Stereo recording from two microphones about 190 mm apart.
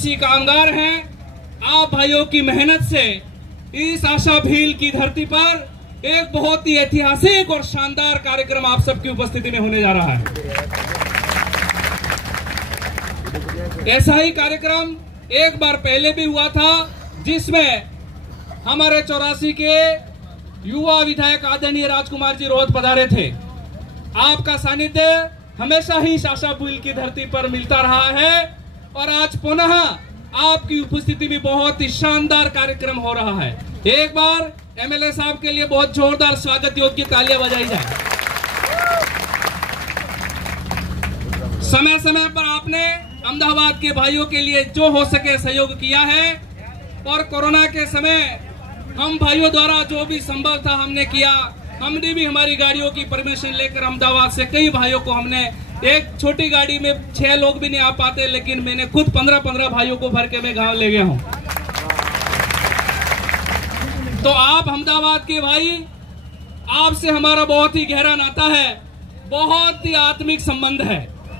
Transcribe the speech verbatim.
कामगार हैं, आप भाइयों की मेहनत से इस आशा भील की धरती पर एक बहुत ही ऐतिहासिक और शानदार कार्यक्रम आप सबकी उपस्थिति में होने जा रहा है। ऐसा ही कार्यक्रम एक बार पहले भी हुआ था, जिसमें हमारे चौरासी के युवा विधायक आदरणीय राजकुमार जी रोहत पधारे थे। आपका सानिध्य हमेशा ही आशा भील की धरती पर मिलता रहा है और आज पुनः आपकी उपस्थिति में बहुत ही शानदार कार्यक्रम हो रहा है। एक बार एमएलए साहब के लिए बहुत जोरदार स्वागत योग्य की तालियां बजाई जाए। समय समय पर आपने अहमदाबाद के भाइयों के लिए जो हो सके सहयोग किया है और कोरोना के समय हम भाइयों द्वारा जो भी संभव था हमने किया। हमने भी हमारी गाड़ियों की परमिशन लेकर अहमदाबाद से कई भाइयों को हमने, एक छोटी गाड़ी में छह लोग भी नहीं आ पाते, लेकिन मैंने खुद पंद्रह पंद्रह भाइयों को भर के मैं गांव ले गया हूं। तो आप अहमदाबाद के भाई, आपसे हमारा बहुत ही गहरा नाता है, बहुत ही आत्मिक संबंध है।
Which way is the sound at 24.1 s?
25° left (ahead or behind).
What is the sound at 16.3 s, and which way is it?
A man's voice, 30° left (ahead or behind).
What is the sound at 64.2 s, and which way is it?
A man's voice, 25° left (ahead or behind).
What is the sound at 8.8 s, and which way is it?
A man's voice, 30° left (ahead or behind).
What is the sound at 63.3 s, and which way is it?
Applause, 50° right (ahead or behind).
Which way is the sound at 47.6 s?
30° left (ahead or behind).